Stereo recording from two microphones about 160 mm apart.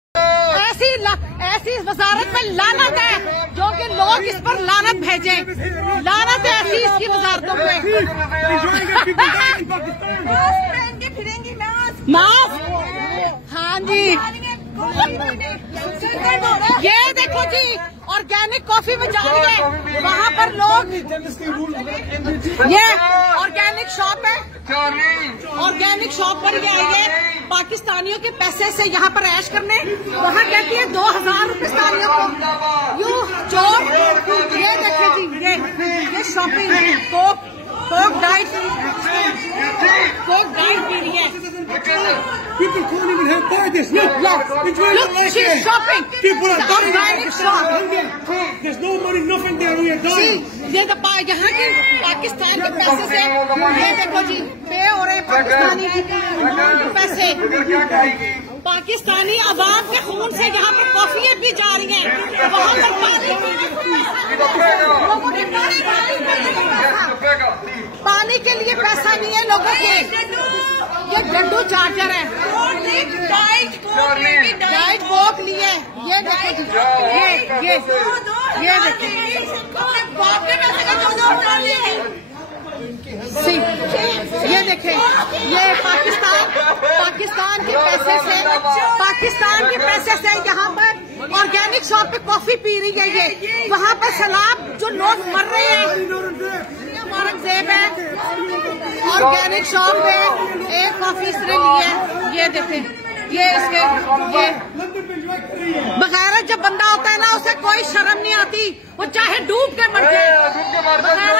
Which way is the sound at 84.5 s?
20° right (ahead or behind).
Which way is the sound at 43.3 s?
90° right.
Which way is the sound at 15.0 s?
30° left (ahead or behind).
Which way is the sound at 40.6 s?
45° right (ahead or behind).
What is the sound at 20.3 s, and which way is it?
Speech, 10° left (ahead or behind).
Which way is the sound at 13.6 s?
10° left (ahead or behind).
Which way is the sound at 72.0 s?
Centre (ahead or behind).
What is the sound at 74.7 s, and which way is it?
A woman's voice, 30° right (ahead or behind).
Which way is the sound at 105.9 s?
25° right (ahead or behind).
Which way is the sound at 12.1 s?
40° right (ahead or behind).